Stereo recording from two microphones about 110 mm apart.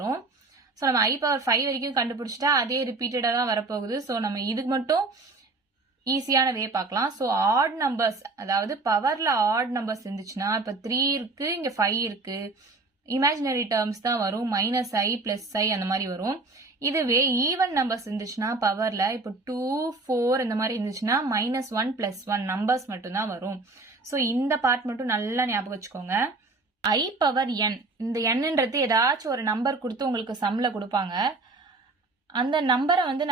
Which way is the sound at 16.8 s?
30° right (ahead or behind).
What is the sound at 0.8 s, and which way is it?
A woman's voice, 30° right (ahead or behind).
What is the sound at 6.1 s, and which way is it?
A woman's voice, 30° right (ahead or behind).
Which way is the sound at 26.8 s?
40° right (ahead or behind).